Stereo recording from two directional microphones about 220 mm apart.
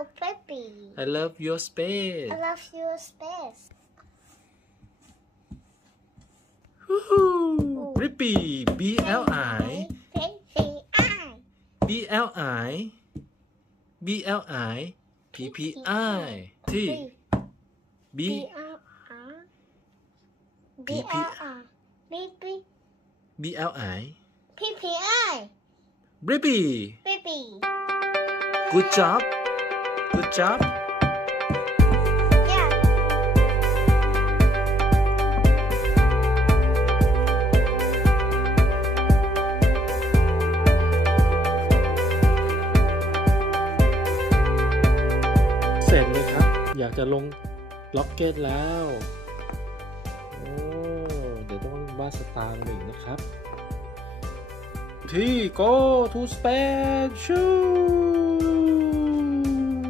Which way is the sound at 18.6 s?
10° right (ahead or behind).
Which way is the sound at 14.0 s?
5° right (ahead or behind).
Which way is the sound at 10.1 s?
20° right (ahead or behind).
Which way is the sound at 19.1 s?
20° right (ahead or behind).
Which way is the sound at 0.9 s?
10° right (ahead or behind).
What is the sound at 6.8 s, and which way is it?
Speech, 5° right (ahead or behind).